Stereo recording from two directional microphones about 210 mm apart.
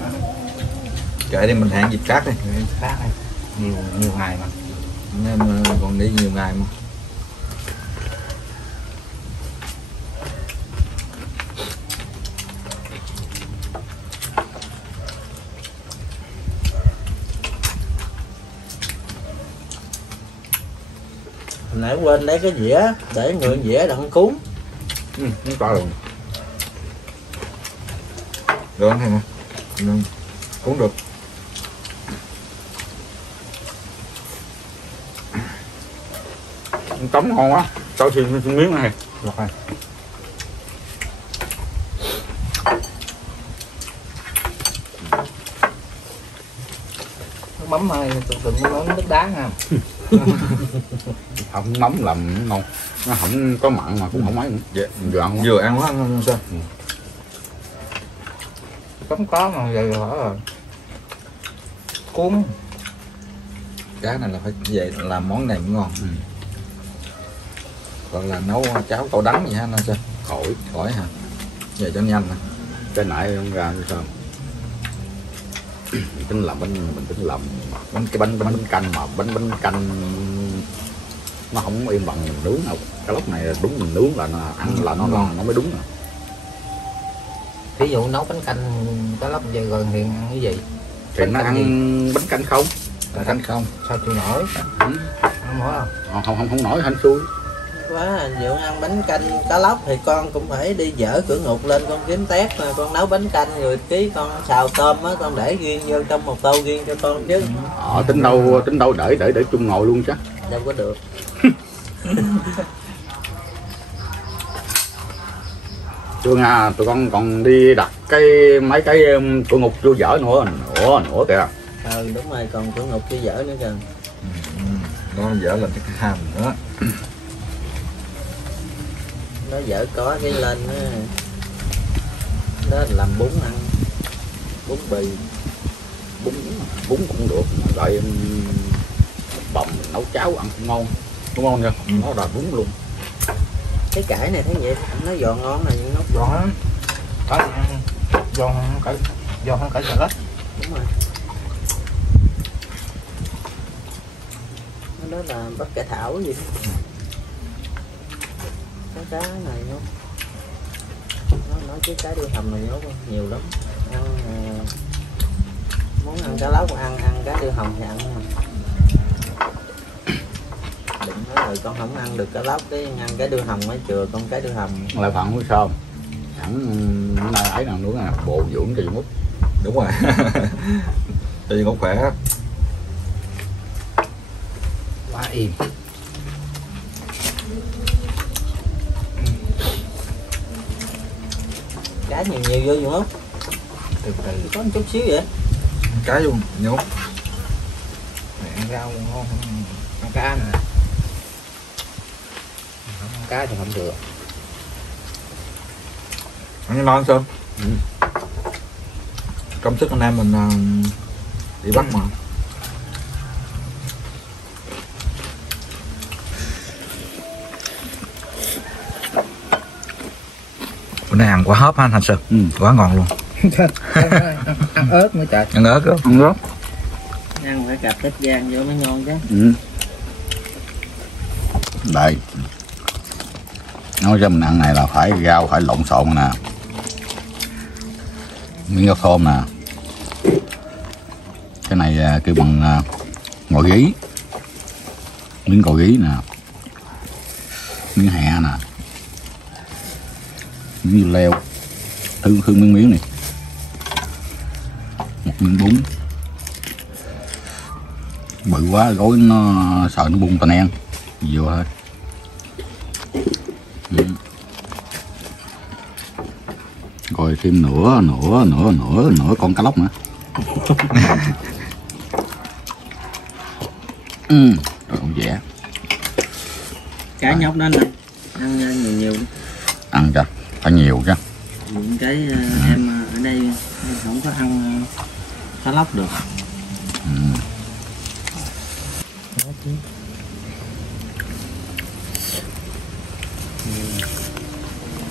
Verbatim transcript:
Kệ đi, mình hẹn dịp khác đi. Khác này. Nhiều nhiều ngày mà. Anh em còn đi nhiều ngày mà. Hồi nãy quên lấy cái dĩa để người dĩa đặng cuốn. Ừ, nó to luôn. Được không em? Ừ, cuốn được. Tấm ngon quá, cho xin, xin miếng này. Được rồi. Nước mắm ơi, đừng có nước đá nha. Không mắm làm ngon, nó không có mặn mà cũng không mấy nữa. Dạ. Vừa ăn, vừa ăn quá anh sao? Ừ. Cấm có mà giờ hỏi rồi. Cuốn. Cá này là phải về làm món này cũng ngon. Ừ. Còn là nấu cháo cậu đắng gì ha anh sao? Khỏi, khỏi hả? Về cho nhanh nè. Cái nãy không ra như sao? Mình tính làm bánh, mình tính làm bánh cái bánh bánh canh mà bánh bánh canh nó không im bằng mình nướng đâu. Cái lúc này đúng mình nướng là nó ăn là nó ngon, nó mới đúng nè. Ví dụ nấu bánh canh cái lúc giờ rồi thì ăn cái gì? Thì nó ăn gì? Bánh canh không? Bánh canh không? Sao chịu nổi? Ừ. Không nổi không? Không không không nổi hên xui. Quá, dụ ăn bánh canh cá lóc thì con cũng phải đi dỡ cửa ngục lên con kiếm tép mà con nấu bánh canh rồi ký con xào tôm á con để riêng vô trong một tô riêng cho con chứ. Ờ tính đâu tính đâu để để để chung ngồi luôn chứ. Đâu có được. Chưa nha, tụi con còn đi đặt cái mấy cái cửa ngục vô dỡ nữa nữa nữa kìa. Ờ đúng rồi, còn cửa ngục vô dỡ nữa kìa. Ừ, nó dỡ lên cái hàm nữa. Nó dở có cái lên đó, đó làm bún ăn, bún bì, bún bún cũng được, lại bồng nấu cháo ăn cũng ngon, đúng không nha? Ừ. Nó là bún luôn. Cái cải này thấy vậy nó giòn ngon này nhưng nó giòn lắm, cải giòn cải giòn hơn cải xà lách. Đúng rồi. Đó là bắt cải thảo gì? Cái cá này nó nó nói chứ cá đi hầm này nó nhiều lắm. Ăn uh, món ăn cá lóc ăn ăn cá đi hầm thì ăn mà. Đừng nói rồi con không ăn được cá lóc cái ăn cá đưa hầm mới chừa con cá đưa hầm. Lại phận của sao? Sẵn này ấy nào nữa nè, bộ dưỡng cho Mút. Đúng rồi. Cho Mút khỏe. Quá im. Cá nhiều nhiều vô Dũng không? Từ từ có một chút xíu vậy. Cá luôn, nhốt. Ăn rau ngon, ăn cá nè. Không ăn cá thì không được. Ăn ngon sao? Ừ. Công sức anh em mình đi bắt mà. Bữa nay ăn quả hớp ha thành sự. Ừ. Quá ngon luôn. ăn, ăn ớt nữa trời. Ăn ớt cơ. Ăn ớt. Ăn phải cặp ít vàng vô mới ngon chứ. Ừ. Đây. Nói cho mình ăn này là phải rau phải lộn xộn nè. Miếng rau thơm nè. Cái này kêu bằng ngò gí. Miếng ngò gí nè. Miếng hẹ nè. Miếng leo, thương thương miếng miếng này, một miếng bún, bự quá gói nó sợ nó bung tàn en, vừa thôi. Ừ. Rồi thêm nửa nửa nửa nửa nửa con cá lóc nữa. Ừ, rồi ông vẽ. Cá nhóc đó nè, ăn nhiều nhiều đi. Ăn cho. Phải nhiều chứ. Những cái uh, ừ. em ở đây em không có ăn uh, cá lóc được. Ừ.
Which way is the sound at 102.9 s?
20° left (ahead or behind).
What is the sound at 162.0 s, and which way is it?
Speech, 5° left (ahead or behind).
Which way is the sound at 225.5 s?
5° left (ahead or behind).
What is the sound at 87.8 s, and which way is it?
Speech, 5° left (ahead or behind).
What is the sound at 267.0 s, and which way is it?
Speech, 5° left (ahead or behind).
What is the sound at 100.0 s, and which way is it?
Speech, 15° left (ahead or behind).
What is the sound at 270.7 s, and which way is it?
Speech, centre (ahead or behind).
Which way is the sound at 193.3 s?
Centre (ahead or behind).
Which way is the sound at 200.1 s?
5° left (ahead or behind).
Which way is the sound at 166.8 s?
10° left (ahead or behind).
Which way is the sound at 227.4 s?
50° left (ahead or behind).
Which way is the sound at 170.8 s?
Centre (ahead or behind).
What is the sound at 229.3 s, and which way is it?
Typing, 5° left (ahead or behind).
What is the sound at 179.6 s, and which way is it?
Speech, centre (ahead or behind).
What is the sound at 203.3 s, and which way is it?
Speech, 5° left (ahead or behind).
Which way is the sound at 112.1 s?
Centre (ahead or behind).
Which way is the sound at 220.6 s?
5° left (ahead or behind).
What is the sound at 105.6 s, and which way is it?
Speech, 15° left (ahead or behind).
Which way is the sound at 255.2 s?
Centre (ahead or behind).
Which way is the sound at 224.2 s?
50° left (ahead or behind).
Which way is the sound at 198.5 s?
Centre (ahead or behind).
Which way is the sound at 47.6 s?
5° left (ahead or behind).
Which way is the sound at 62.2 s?
5° left (ahead or behind).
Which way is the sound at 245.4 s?
5° left (ahead or behind).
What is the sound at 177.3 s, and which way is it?
Speech, centre (ahead or behind).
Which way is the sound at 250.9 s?
5° left (ahead or behind).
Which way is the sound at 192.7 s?
15° left (ahead or behind).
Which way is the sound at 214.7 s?
Centre (ahead or behind).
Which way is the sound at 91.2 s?
Centre (ahead or behind).